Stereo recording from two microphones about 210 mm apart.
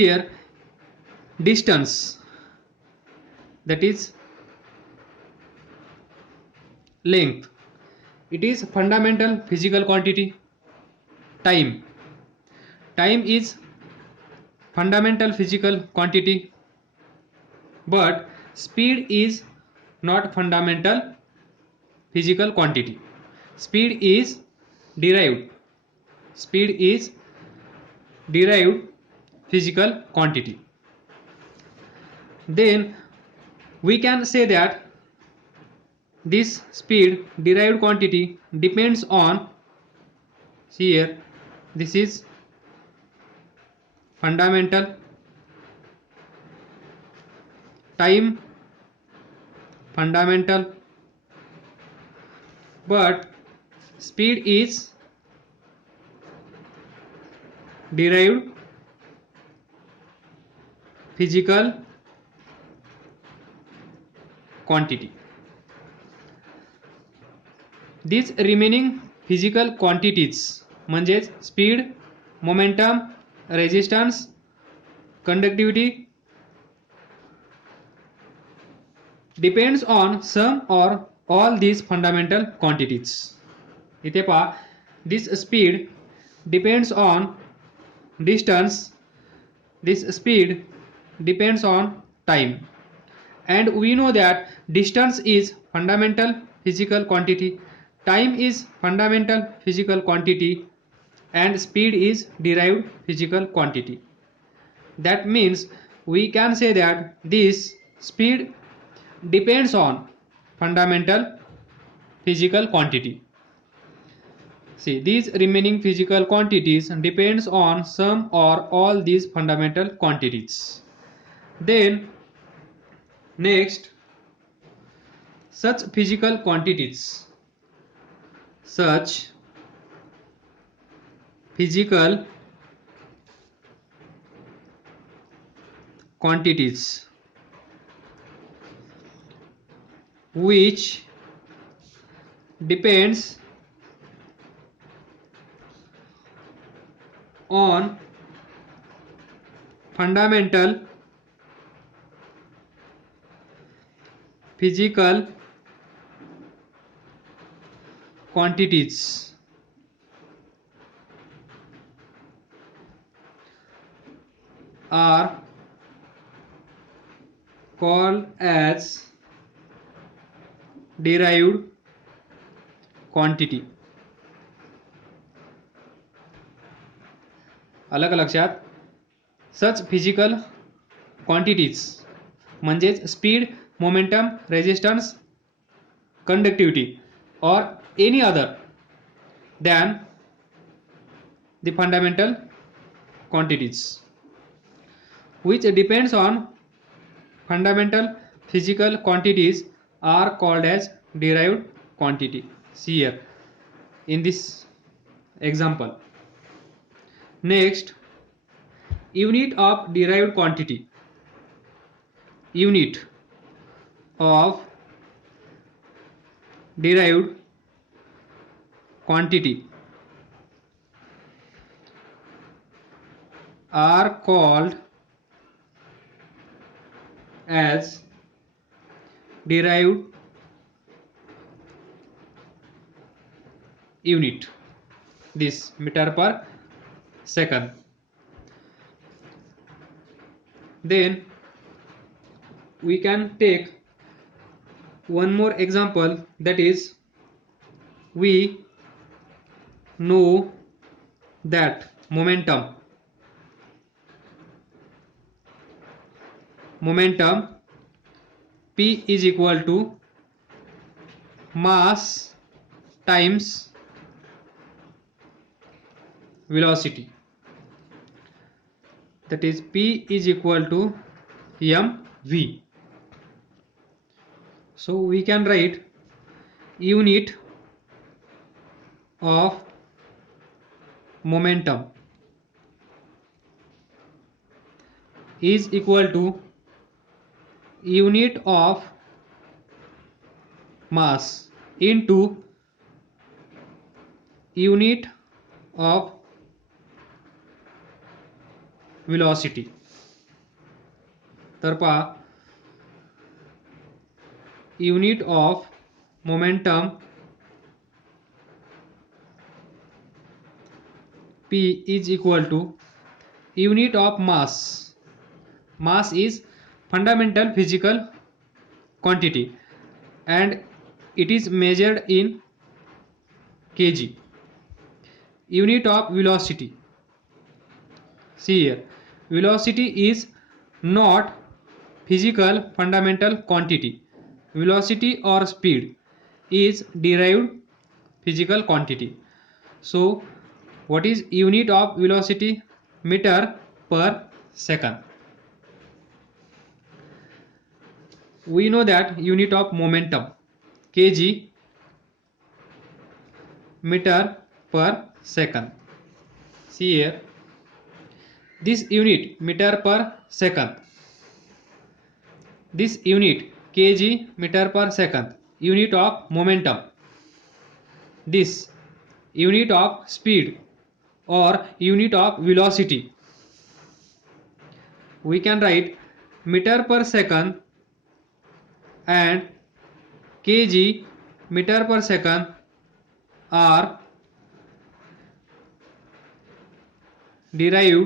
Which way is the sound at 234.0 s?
45° right (ahead or behind).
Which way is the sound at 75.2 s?
40° right (ahead or behind).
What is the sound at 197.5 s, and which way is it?
Speech, 40° right (ahead or behind).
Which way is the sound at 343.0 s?
45° right (ahead or behind).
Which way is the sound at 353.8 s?
40° right (ahead or behind).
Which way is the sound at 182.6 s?
35° right (ahead or behind).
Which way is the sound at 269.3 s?
45° right (ahead or behind).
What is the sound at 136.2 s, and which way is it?
Speech, 50° right (ahead or behind).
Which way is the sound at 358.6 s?
35° right (ahead or behind).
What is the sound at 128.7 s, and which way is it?
Speech, 50° right (ahead or behind).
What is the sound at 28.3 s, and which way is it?
Speech, 45° right (ahead or behind).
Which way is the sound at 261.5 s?
45° right (ahead or behind).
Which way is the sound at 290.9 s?
45° right (ahead or behind).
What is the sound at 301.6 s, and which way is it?
Speech, 45° right (ahead or behind).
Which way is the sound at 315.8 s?
45° right (ahead or behind).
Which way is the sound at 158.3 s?
40° right (ahead or behind).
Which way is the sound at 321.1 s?
45° right (ahead or behind).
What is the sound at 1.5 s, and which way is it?
Speech, 45° right (ahead or behind).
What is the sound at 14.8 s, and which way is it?
Speech, 45° right (ahead or behind).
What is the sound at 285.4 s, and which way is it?
Speech, 45° right (ahead or behind).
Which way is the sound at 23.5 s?
45° right (ahead or behind).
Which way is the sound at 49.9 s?
45° right (ahead or behind).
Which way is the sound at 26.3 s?
40° right (ahead or behind).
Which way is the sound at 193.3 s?
40° right (ahead or behind).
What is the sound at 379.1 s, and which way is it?
Speech, 40° right (ahead or behind).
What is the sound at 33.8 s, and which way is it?
Speech, 40° right (ahead or behind).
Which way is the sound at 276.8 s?
50° right (ahead or behind).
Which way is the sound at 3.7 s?
45° right (ahead or behind).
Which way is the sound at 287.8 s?
45° right (ahead or behind).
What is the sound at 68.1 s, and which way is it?
Speech, 35° right (ahead or behind).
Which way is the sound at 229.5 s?
45° right (ahead or behind).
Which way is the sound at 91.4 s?
35° right (ahead or behind).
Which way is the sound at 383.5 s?
45° right (ahead or behind).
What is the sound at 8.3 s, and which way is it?
Speech, 35° right (ahead or behind).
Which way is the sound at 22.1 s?
45° right (ahead or behind).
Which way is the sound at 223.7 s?
45° right (ahead or behind).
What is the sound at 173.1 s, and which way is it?
Speech, 45° right (ahead or behind).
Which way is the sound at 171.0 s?
45° right (ahead or behind).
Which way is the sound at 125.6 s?
45° right (ahead or behind).